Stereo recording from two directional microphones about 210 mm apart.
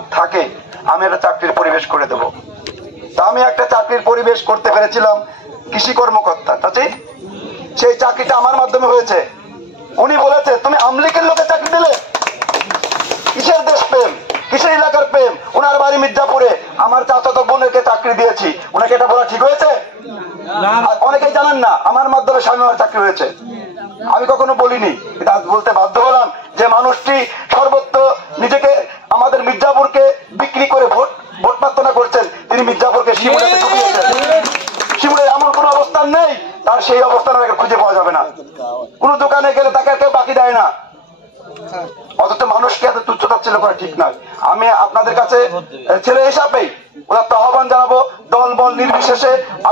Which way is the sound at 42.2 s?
10° right (ahead or behind).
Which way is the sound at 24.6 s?
10° right (ahead or behind).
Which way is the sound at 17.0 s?
15° right (ahead or behind).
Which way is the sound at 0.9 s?
10° right (ahead or behind).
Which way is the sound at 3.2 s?
15° right (ahead or behind).